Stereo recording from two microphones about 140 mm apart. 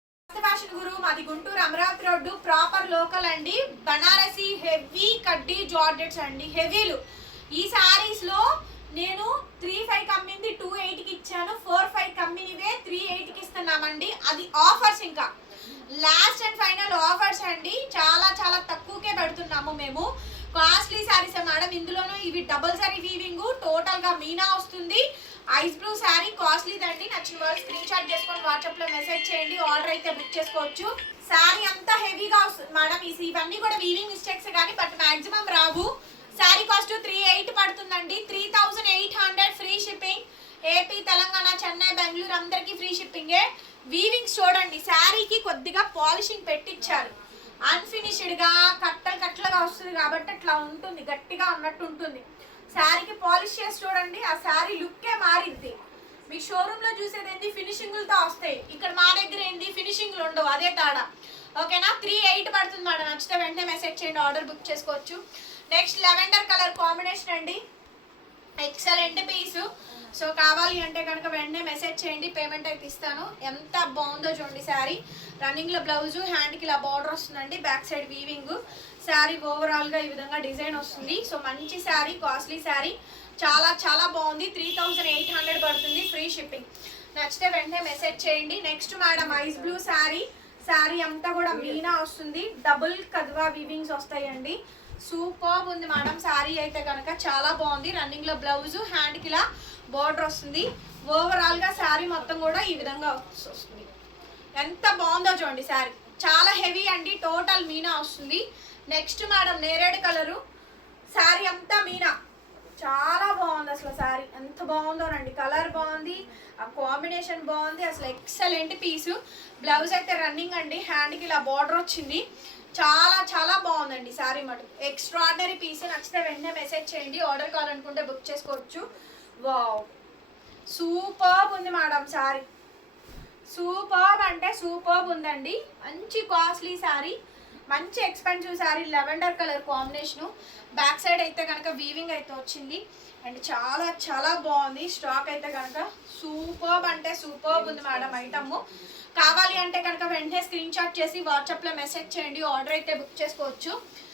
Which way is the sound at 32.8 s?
15° right (ahead or behind).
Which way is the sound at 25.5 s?
15° right (ahead or behind).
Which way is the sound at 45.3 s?
15° right (ahead or behind).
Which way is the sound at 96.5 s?
10° right (ahead or behind).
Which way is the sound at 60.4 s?
15° right (ahead or behind).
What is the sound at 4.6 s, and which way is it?
A woman's voice, 20° right (ahead or behind).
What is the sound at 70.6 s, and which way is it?
A woman's voice, 10° right (ahead or behind).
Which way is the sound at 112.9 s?
15° right (ahead or behind).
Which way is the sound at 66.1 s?
15° right (ahead or behind).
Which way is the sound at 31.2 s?
20° right (ahead or behind).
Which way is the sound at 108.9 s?
20° right (ahead or behind).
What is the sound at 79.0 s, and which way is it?
A woman's voice, 10° right (ahead or behind).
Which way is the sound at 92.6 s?
15° right (ahead or behind).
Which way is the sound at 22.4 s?
15° right (ahead or behind).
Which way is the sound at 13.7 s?
15° right (ahead or behind).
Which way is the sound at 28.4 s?
20° right (ahead or behind).